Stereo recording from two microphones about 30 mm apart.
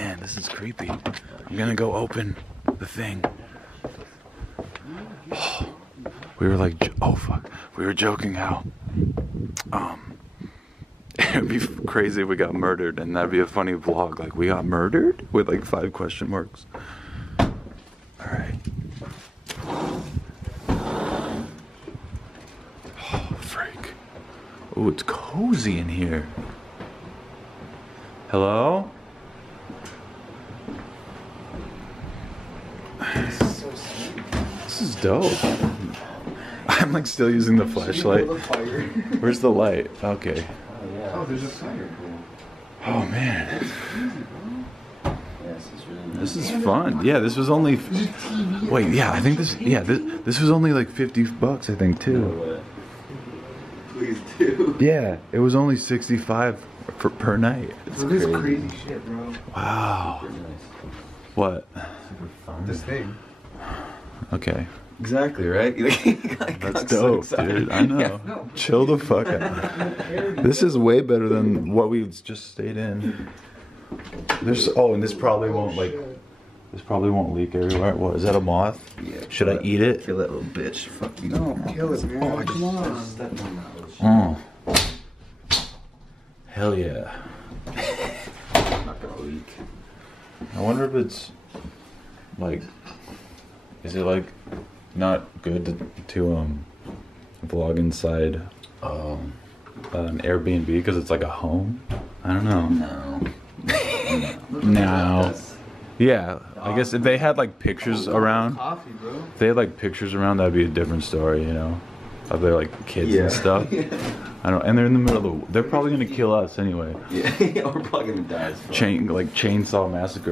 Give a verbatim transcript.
Man, this is creepy. I'm gonna go open the thing. Oh, we were like, oh fuck. We were joking how um, it'd be crazy if we got murdered, and that'd be a funny vlog. Like, we got murdered? With like five question marks. Alright. Oh, freak. Oh, it's cozy in here. Hello? This is so sweet. This is dope. I'm like still using the flashlight. Where's the light? Okay. Oh, yeah. Oh, there's a fire. Oh man. This is fun. Yeah, this was only. Wait, yeah, I think this. Yeah, this this was only like fifty bucks, I think, too. Please do. Yeah, it was only sixty-five per, per night. It's crazy. This crazy shit, bro. Wow. What? This thing. Okay. Exactly, right? That's dope, so dude. I know. Yeah, no. Chill the fuck out. This is way better than what we just stayed in. There's oh, and this probably won't like. This probably won't leak everywhere. What is that? A moth? Yeah. Should I eat it? Kill that little bitch. Fuck you. No, kill it, man. Oh, come on. Oh. Hell yeah. Not gonna leak. I wonder if it's like. Is it like not good to, to um vlog inside um an Airbnb because it's like a home? I don't know. No. No. Yeah, I guess if they had like pictures around, coffee, bro. If they had like pictures around, that'd be a different story, you know, of their like kids yeah. and stuff. Yeah. I don't. And they're in the middle of the. They're probably gonna kill us anyway. Yeah, we're probably gonna die. Chain like chainsaw massacre.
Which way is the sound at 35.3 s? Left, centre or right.
Centre.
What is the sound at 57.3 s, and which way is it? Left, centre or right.
A man's voice, centre.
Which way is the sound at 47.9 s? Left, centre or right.
Centre.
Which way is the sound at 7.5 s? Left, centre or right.
Right.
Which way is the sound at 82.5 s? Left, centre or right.
Left.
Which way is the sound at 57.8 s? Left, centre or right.
Right.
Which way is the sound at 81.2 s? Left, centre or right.
Centre.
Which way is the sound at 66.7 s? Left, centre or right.
Left.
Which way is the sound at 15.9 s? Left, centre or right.
Centre.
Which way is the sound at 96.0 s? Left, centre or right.
Centre.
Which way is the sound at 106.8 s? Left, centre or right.
Left.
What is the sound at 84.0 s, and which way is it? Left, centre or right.
Speech, left.